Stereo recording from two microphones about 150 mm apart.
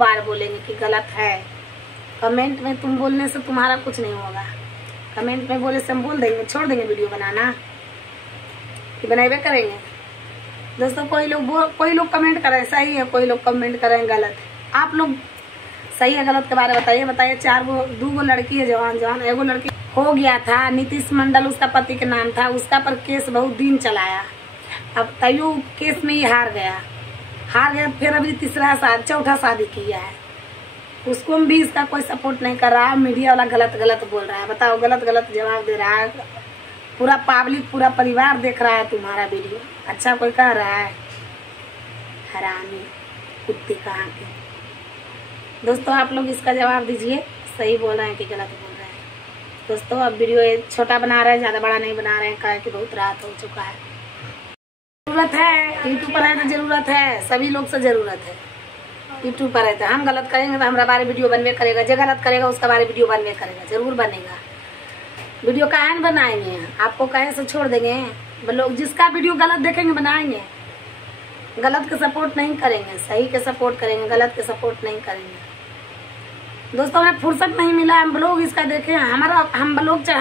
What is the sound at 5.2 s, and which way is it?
Speech, 15° right (ahead or behind).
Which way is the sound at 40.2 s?
10° right (ahead or behind).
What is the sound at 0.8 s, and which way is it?
Speech, 15° right (ahead or behind).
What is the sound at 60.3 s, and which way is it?
A woman's voice, 10° right (ahead or behind).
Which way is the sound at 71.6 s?
15° right (ahead or behind).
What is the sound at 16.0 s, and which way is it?
Speech, 15° right (ahead or behind).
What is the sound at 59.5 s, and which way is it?
Speech, 10° right (ahead or behind).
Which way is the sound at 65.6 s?
15° right (ahead or behind).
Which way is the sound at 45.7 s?
10° right (ahead or behind).